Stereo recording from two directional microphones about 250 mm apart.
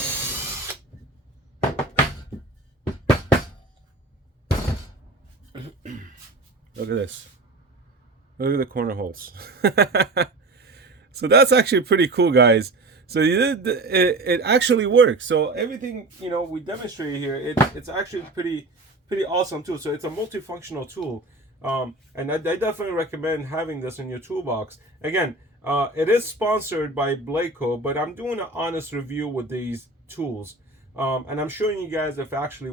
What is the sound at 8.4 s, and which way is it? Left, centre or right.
Speech, right.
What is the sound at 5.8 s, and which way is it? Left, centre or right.
Beatboxing, right.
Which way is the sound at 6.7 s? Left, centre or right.
Right.